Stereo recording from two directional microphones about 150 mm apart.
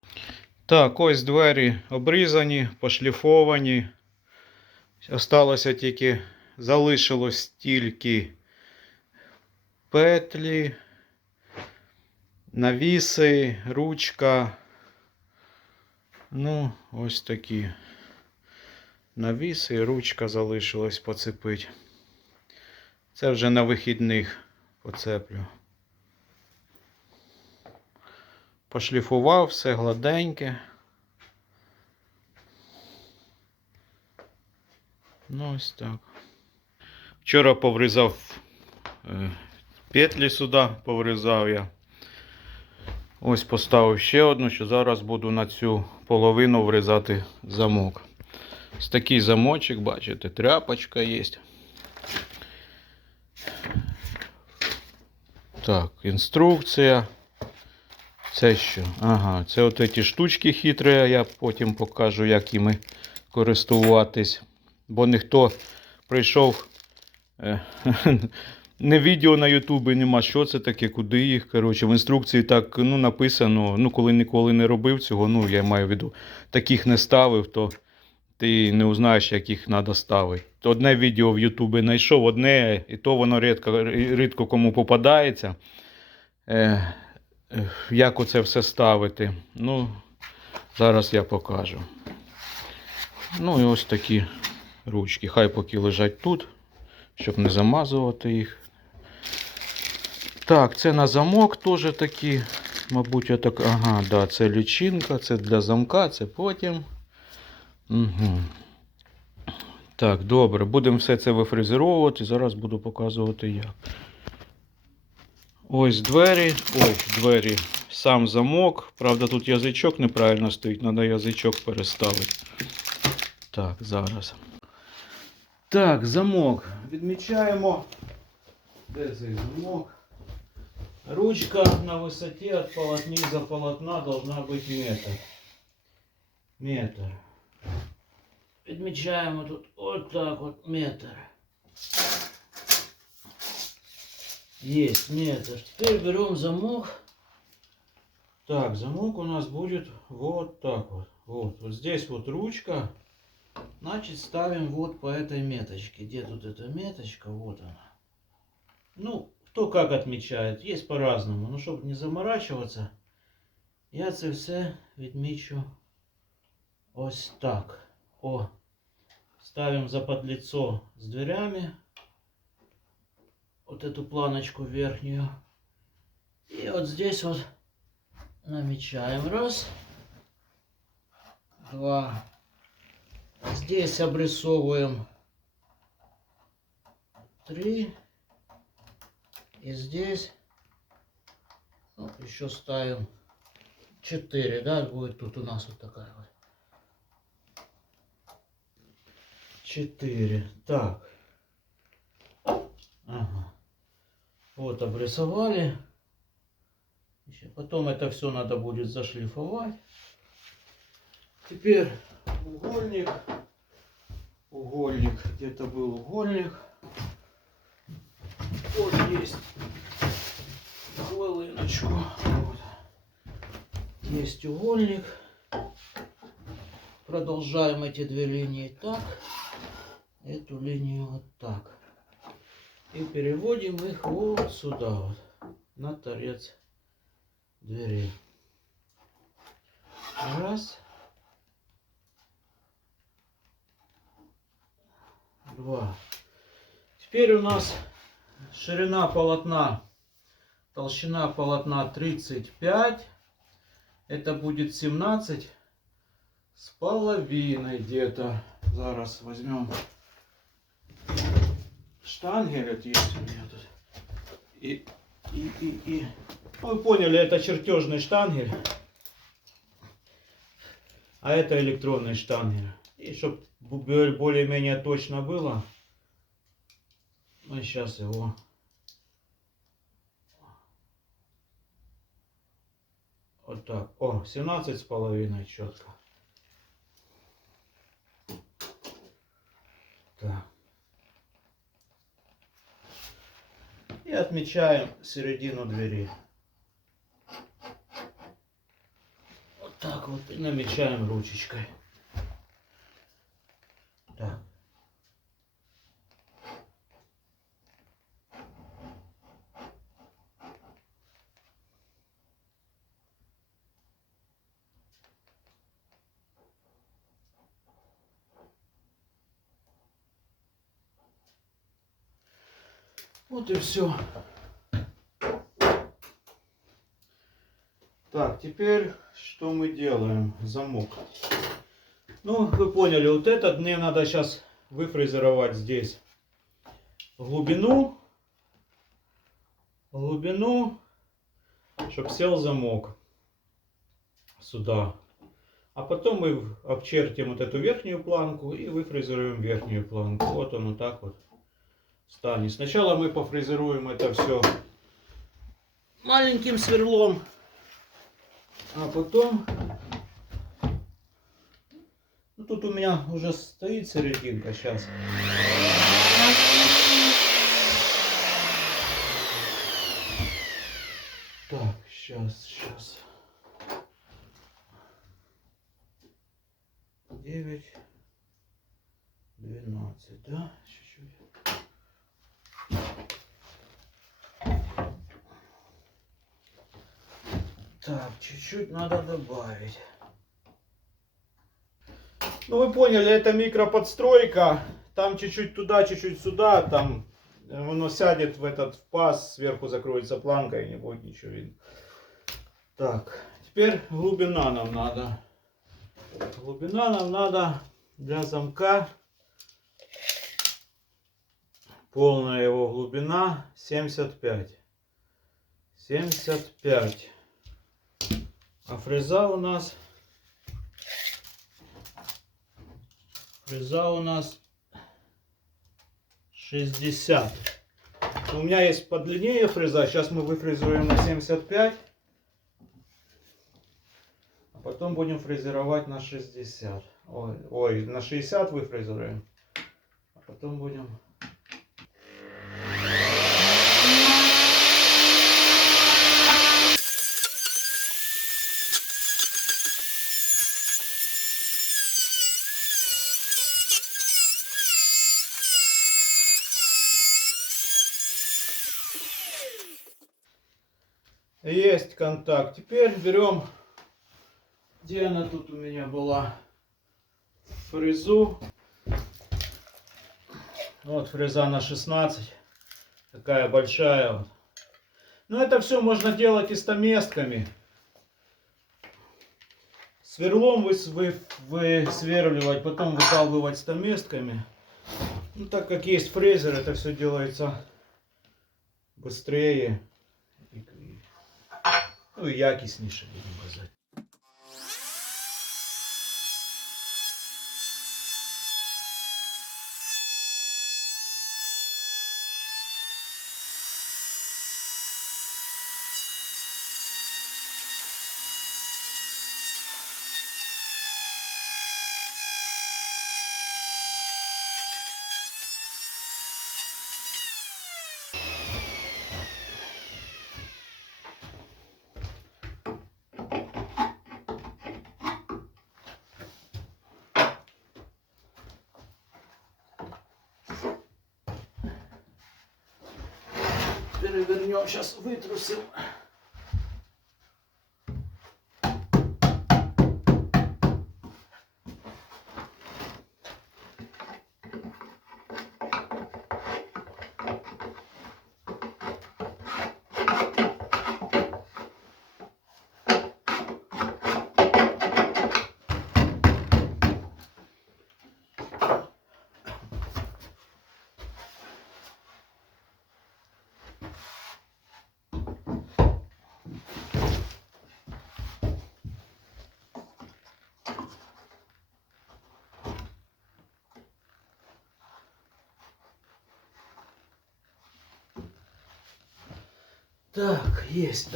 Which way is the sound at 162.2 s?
40° right (ahead or behind).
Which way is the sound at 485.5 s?
40° right (ahead or behind).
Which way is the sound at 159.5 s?
40° right (ahead or behind).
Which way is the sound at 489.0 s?
45° right (ahead or behind).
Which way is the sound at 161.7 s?
25° right (ahead or behind).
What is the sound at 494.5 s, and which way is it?
Helicopter, centre (ahead or behind).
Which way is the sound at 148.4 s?
40° right (ahead or behind).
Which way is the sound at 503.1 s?
Centre (ahead or behind).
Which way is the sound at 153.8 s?
45° right (ahead or behind).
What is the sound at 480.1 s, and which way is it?
Speech, 35° right (ahead or behind).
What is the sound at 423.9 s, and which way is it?
Speech, 55° right (ahead or behind).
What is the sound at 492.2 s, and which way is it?
Speech, 20° right (ahead or behind).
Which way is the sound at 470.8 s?
30° right (ahead or behind).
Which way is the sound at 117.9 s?
Centre (ahead or behind).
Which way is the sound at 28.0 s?
Centre (ahead or behind).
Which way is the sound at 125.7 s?
10° left (ahead or behind).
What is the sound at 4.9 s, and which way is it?
Speech, 5° left (ahead or behind).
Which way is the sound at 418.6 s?
35° right (ahead or behind).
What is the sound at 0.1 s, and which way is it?
Speech, centre (ahead or behind).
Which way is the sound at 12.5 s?
5° left (ahead or behind).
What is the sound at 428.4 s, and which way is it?
Speech, 40° right (ahead or behind).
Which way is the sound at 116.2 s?
5° left (ahead or behind).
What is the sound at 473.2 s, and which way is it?
Speech, 35° right (ahead or behind).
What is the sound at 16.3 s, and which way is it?
Speech, centre (ahead or behind).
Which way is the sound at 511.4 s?
Centre (ahead or behind).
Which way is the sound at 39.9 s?
25° right (ahead or behind).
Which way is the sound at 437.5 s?
15° right (ahead or behind).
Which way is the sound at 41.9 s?
30° right (ahead or behind).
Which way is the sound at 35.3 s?
5° left (ahead or behind).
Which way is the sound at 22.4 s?
Centre (ahead or behind).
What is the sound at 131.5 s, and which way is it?
Speech, 40° right (ahead or behind).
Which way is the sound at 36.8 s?
10° right (ahead or behind).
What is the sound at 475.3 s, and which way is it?
Speech, 30° right (ahead or behind).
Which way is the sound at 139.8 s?
35° right (ahead or behind).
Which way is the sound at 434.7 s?
20° right (ahead or behind).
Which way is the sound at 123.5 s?
Centre (ahead or behind).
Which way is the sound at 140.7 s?
40° right (ahead or behind).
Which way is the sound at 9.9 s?
5° left (ahead or behind).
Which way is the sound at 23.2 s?
Centre (ahead or behind).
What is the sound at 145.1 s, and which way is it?
Speech, 25° right (ahead or behind).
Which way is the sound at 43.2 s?
10° right (ahead or behind).